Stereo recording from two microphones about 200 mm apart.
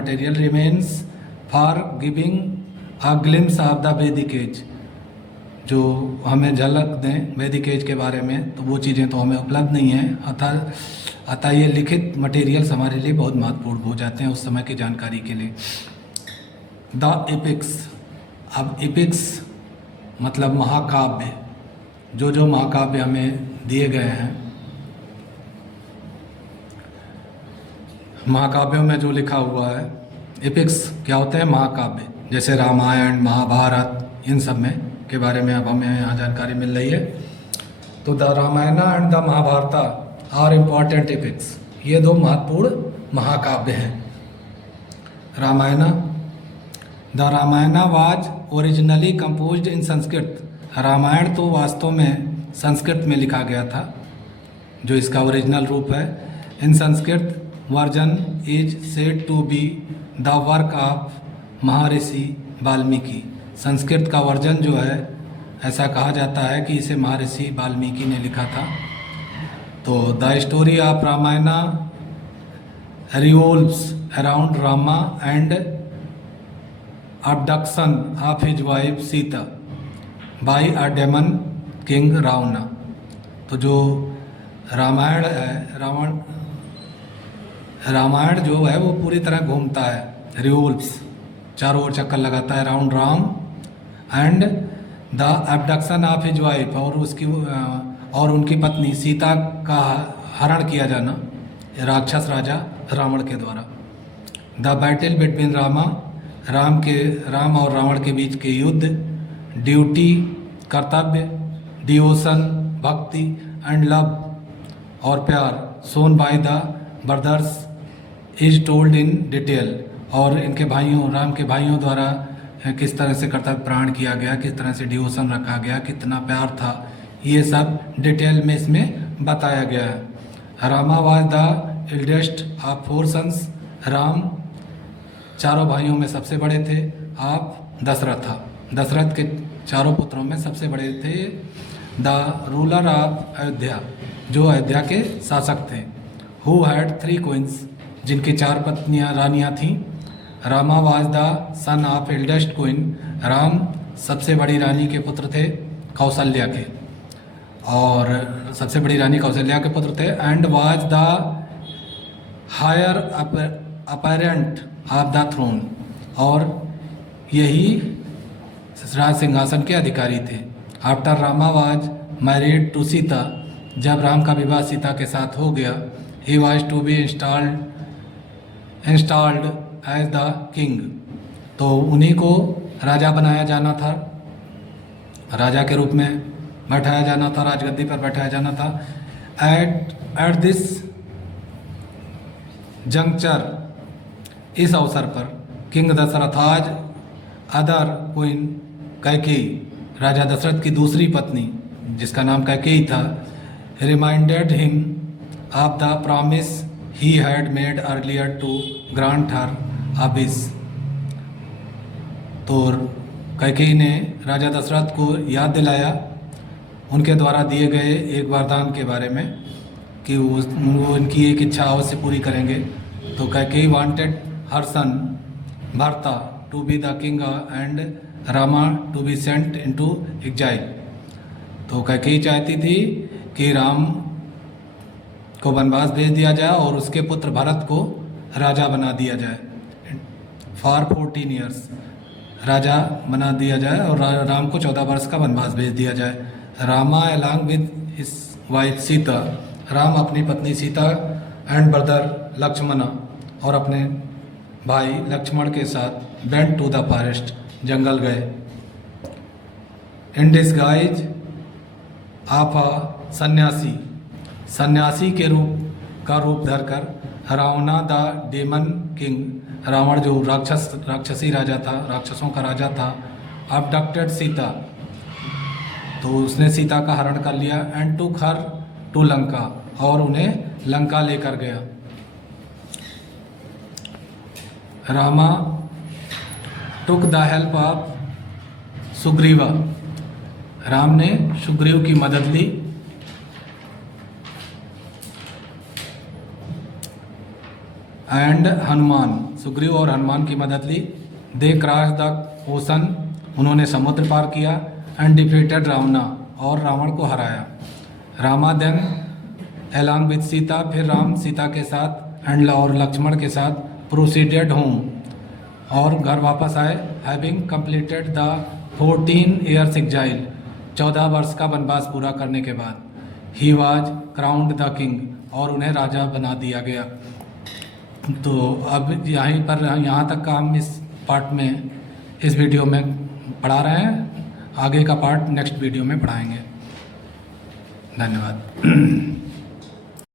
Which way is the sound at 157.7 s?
60° left (ahead or behind).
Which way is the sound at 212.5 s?
60° left (ahead or behind).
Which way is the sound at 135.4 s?
60° left (ahead or behind).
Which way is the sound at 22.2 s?
55° left (ahead or behind).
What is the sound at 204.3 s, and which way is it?
A man's voice, 65° left (ahead or behind).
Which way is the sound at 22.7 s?
55° left (ahead or behind).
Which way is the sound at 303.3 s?
60° left (ahead or behind).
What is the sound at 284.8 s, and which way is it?
A man's voice, 60° left (ahead or behind).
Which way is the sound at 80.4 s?
65° left (ahead or behind).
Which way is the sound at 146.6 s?
65° left (ahead or behind).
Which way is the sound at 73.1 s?
65° left (ahead or behind).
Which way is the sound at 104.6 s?
65° left (ahead or behind).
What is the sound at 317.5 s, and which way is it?
A man's voice, 60° left (ahead or behind).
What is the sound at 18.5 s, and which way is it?
A man's voice, 55° left (ahead or behind).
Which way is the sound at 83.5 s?
60° left (ahead or behind).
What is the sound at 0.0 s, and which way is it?
A man's voice, 60° left (ahead or behind).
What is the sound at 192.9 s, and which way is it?
A man's voice, 65° left (ahead or behind).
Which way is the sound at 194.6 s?
65° left (ahead or behind).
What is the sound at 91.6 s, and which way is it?
A man's voice, 60° left (ahead or behind).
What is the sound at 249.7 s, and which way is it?
A man's voice, 60° left (ahead or behind).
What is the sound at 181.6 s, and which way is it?
A man's voice, 60° left (ahead or behind).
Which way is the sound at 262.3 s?
60° left (ahead or behind).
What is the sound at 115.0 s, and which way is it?
A man's voice, 65° left (ahead or behind).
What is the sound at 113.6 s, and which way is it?
A man's voice, 65° left (ahead or behind).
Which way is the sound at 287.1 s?
65° left (ahead or behind).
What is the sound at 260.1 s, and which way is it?
A man's voice, 65° left (ahead or behind).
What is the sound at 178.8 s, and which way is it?
A man's voice, 65° left (ahead or behind).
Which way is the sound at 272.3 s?
65° left (ahead or behind).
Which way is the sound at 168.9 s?
65° left (ahead or behind).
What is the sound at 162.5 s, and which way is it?
A man's voice, 65° left (ahead or behind).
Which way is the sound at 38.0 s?
50° left (ahead or behind).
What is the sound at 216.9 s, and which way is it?
A man's voice, 60° left (ahead or behind).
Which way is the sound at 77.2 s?
65° left (ahead or behind).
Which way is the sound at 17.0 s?
60° left (ahead or behind).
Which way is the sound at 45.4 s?
60° left (ahead or behind).